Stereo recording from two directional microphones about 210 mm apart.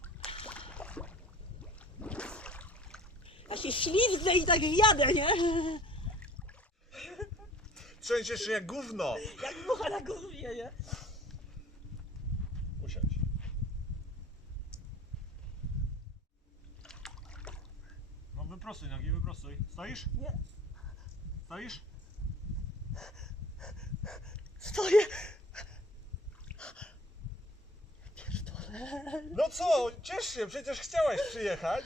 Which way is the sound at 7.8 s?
Centre (ahead or behind).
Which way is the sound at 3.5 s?
25° left (ahead or behind).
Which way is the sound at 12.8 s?
Centre (ahead or behind).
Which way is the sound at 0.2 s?
5° left (ahead or behind).